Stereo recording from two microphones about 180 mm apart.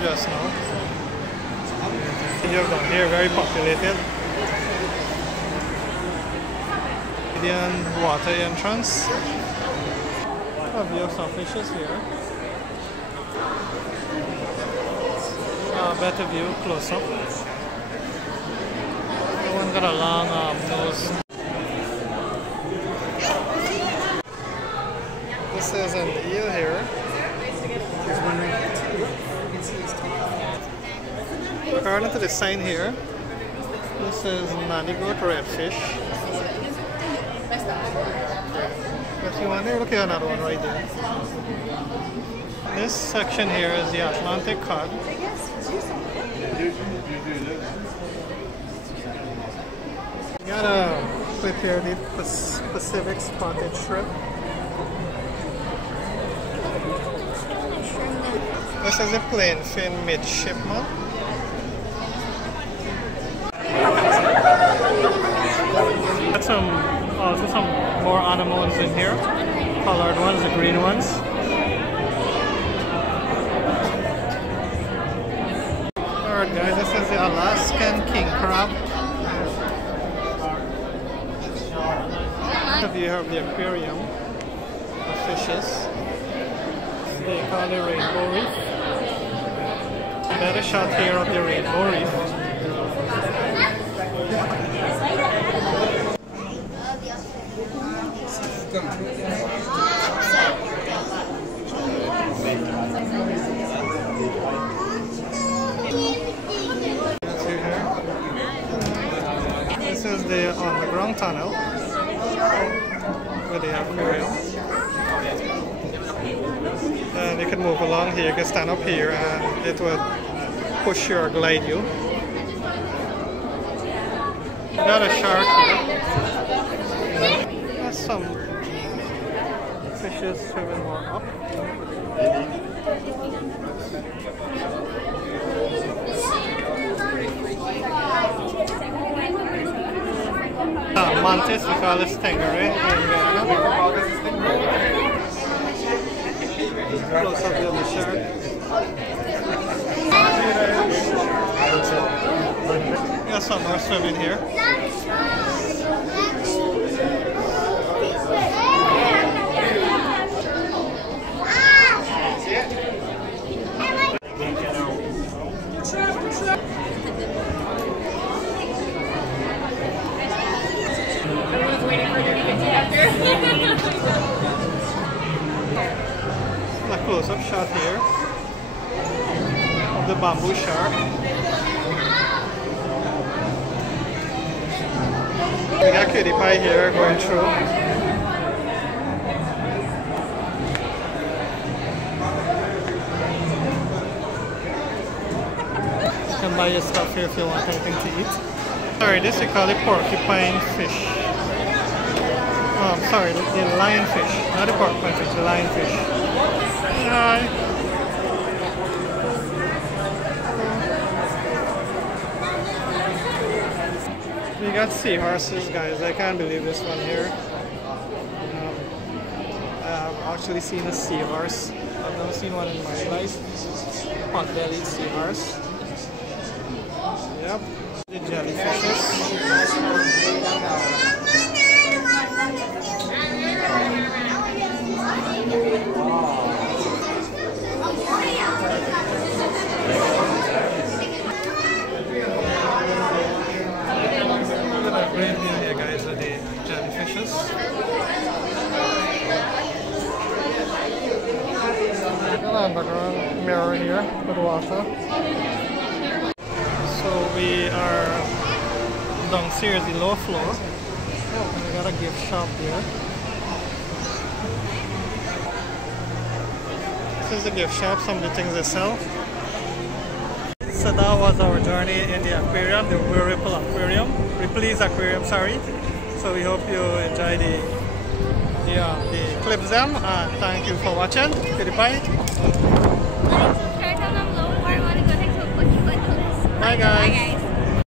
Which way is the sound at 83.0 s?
5° left (ahead or behind).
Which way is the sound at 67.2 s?
10° left (ahead or behind).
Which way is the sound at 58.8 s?
5° left (ahead or behind).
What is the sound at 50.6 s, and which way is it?
A man's voice, 10° left (ahead or behind).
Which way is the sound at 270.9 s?
15° left (ahead or behind).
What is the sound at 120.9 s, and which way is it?
Speech, 5° left (ahead or behind).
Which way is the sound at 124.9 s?
5° left (ahead or behind).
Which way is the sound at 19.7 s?
5° left (ahead or behind).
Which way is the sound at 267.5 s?
Centre (ahead or behind).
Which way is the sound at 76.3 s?
Centre (ahead or behind).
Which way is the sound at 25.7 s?
Centre (ahead or behind).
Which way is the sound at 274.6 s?
15° left (ahead or behind).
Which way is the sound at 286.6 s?
25° left (ahead or behind).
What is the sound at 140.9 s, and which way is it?
Speech, 5° left (ahead or behind).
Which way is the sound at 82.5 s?
10° right (ahead or behind).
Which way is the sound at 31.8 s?
Centre (ahead or behind).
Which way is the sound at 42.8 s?
Centre (ahead or behind).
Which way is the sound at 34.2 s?
10° left (ahead or behind).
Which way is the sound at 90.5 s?
5° left (ahead or behind).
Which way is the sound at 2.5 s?
5° right (ahead or behind).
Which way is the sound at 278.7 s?
15° left (ahead or behind).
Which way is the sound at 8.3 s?
Centre (ahead or behind).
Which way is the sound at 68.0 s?
15° left (ahead or behind).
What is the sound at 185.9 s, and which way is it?
Speech, 5° left (ahead or behind).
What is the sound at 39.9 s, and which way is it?
Speech, centre (ahead or behind).